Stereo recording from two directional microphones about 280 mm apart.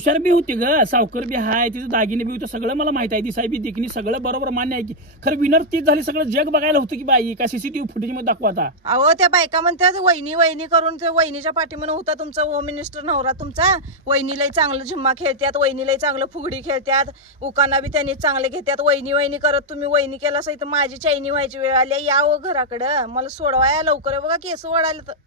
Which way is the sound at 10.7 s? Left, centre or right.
Right.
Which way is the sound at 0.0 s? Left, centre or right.
Right.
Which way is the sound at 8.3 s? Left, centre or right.
Right.